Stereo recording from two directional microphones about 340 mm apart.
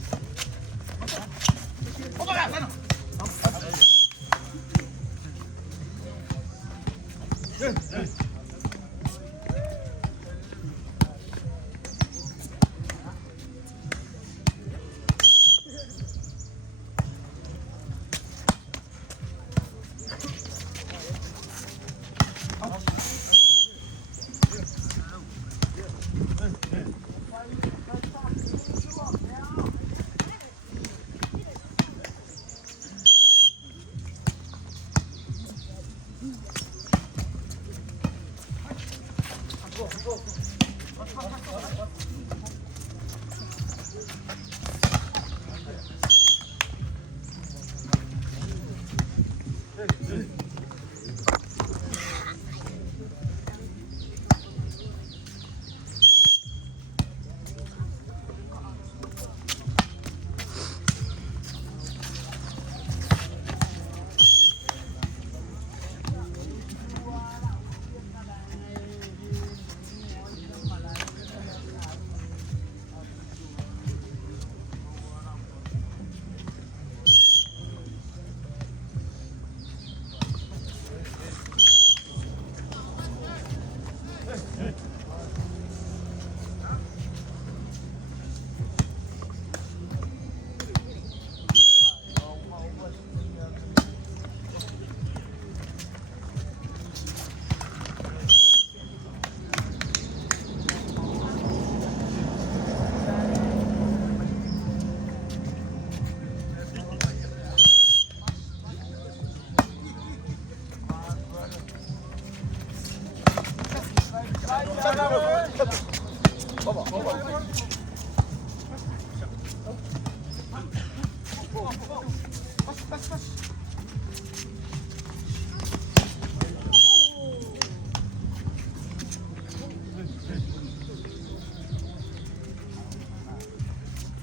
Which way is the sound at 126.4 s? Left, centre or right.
Centre.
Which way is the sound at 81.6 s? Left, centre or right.
Centre.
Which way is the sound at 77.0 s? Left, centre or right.
Centre.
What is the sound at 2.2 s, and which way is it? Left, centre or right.
Music, centre.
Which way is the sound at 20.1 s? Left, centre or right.
Centre.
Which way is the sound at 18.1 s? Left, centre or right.
Centre.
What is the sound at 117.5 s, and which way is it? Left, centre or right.
Music, centre.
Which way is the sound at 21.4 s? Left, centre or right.
Centre.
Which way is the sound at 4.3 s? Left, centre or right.
Centre.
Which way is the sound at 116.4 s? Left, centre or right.
Centre.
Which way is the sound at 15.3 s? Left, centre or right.
Centre.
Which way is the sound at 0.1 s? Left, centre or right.
Centre.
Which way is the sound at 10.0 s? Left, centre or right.
Left.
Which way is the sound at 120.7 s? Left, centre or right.
Centre.